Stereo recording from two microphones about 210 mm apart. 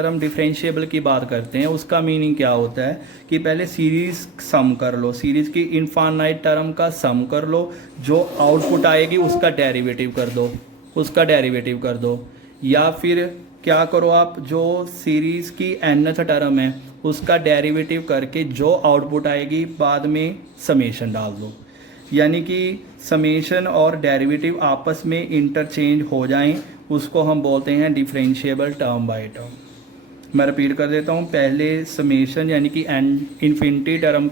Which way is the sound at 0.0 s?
55° right (ahead or behind).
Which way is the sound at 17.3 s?
50° right (ahead or behind).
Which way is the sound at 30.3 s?
55° right (ahead or behind).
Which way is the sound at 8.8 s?
55° right (ahead or behind).